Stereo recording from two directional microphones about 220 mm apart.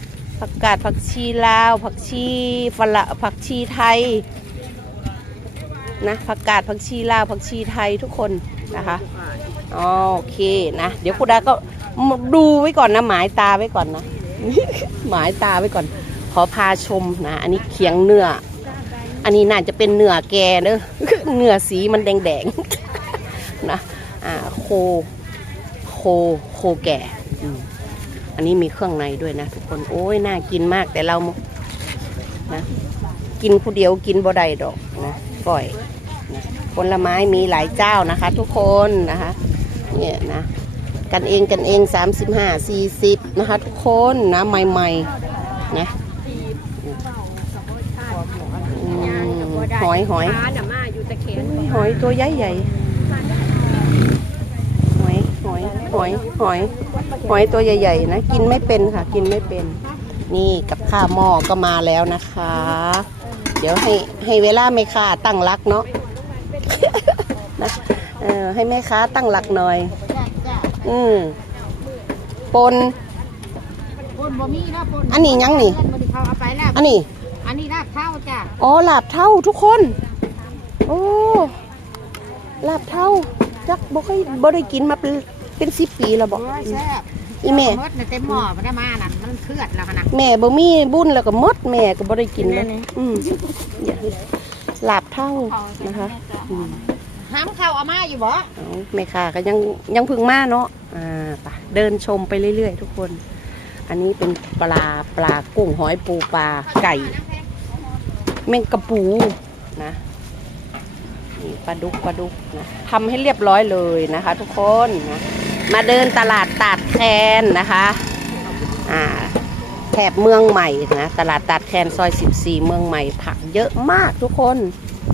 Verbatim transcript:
ผักกาดผักชีลาวผักชีฝรั่งผักชีไทยนะผักกาดผักชีลาวผักชีไทยทุกคนนะคะโอเคนะเดี๋ยวคุณดาก็ดูไว้ก่อนนะหมายตาไว้ก่อนนะ หมายตาไว้ก่อนขอพาชมนะอันนี้เคียงเนื้ออันนี้น่าจะเป็นเนื้อแกเนอะ เนื้อสีมันแดงๆ นะอ่าโคโคโคแก่อันนี้มีเครื่องในด้วยนะทุกคนโอ้ยน่ากินมากแต่เรานะกินผู้เดียวกินบ่ได้ดอกนะก่อยนะผลไม้มีหลายเจ้านะคะทุกคนนะคะเนี่ยนะกันเองกันเองสามสิบห้าสี่สิบนะคะทุกคนนะใหม่ๆนะหอยหอยหอยตัวใหญ่ใหญ่หอยหอยหอยหอยหอยตัวใหญ่ๆนะกินไม่เป็นค่ะกินไม่เป็นนี่กับข้าวหม้อก็มาแล้วนะคะเดี๋ยวให้ให้เวลาแม่ค้าตั้งหลักเนาะ นะเออให้แม่ค้าตั้งหลักหน่อยอืมปนอันนี้ยังนี่อันนี้อันนี้ลาบเท่าจ้ะอ๋อลาบเท่าทุกคนโอ้ลาบเท่าจักบ่เคยบ่ได้กินมาเป็นเป็นสิบปีแล้วบอกอีแม่มดเต็มหม้อมันได้มานั่นมันเคลือดแล้วนะแม่บ่มีบุญแล้วก็มดแม่ก็บ่ได้กินเลยอืมลาบเท่านะคะห้ามเข้าเอามาอยู่บ่แม่ค่ะก็ยังยังพึ่งมาเนาะอ่าไปเดินชมไปเรื่อยๆทุกคนอันนี้เป็นปลาปลากุ้งหอยปูปลาไก่แมงกะปูนะนี่ปลาดุกปลาดุกนะทำให้เรียบร้อยเลยนะคะทุกคนนะมาเดินตลาดตาดแคนนะคะอ่าแถบเมืองใหม่นะตลาดตาดแคนซอยสิบสี่เมืองใหม่ผักเยอะมากทุกคน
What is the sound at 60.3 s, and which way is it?
Speech, 10° right (ahead or behind).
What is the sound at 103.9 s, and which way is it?
Speech, 15° left (ahead or behind).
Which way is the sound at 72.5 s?
20° right (ahead or behind).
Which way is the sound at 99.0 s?
5° right (ahead or behind).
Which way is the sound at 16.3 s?
Centre (ahead or behind).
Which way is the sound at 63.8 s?
15° right (ahead or behind).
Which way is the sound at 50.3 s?
45° left (ahead or behind).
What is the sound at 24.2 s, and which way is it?
Speech, 5° left (ahead or behind).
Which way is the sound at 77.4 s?
5° left (ahead or behind).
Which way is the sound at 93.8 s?
45° left (ahead or behind).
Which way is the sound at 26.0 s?
5° left (ahead or behind).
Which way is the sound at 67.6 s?
15° right (ahead or behind).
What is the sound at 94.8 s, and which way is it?
Speech, 10° right (ahead or behind).